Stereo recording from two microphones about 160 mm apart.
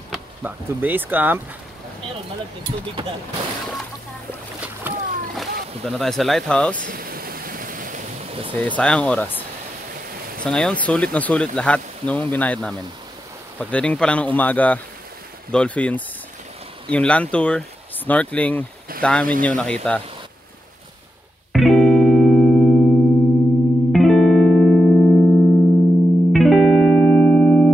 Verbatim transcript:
Back to base camp. Meron malagkit tubig dahil. Punta na tayo sa lighthouse. Kasi sayang oras. Sa ngayon, sulit na sulit lahat nung binayad namin. Pagdating pa lang ng umaga, dolphins, yung land tour, snorkeling, dami nyo nakita.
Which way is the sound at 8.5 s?
10° left (ahead or behind).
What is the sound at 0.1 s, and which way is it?
Speech, 10° right (ahead or behind).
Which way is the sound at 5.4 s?
Centre (ahead or behind).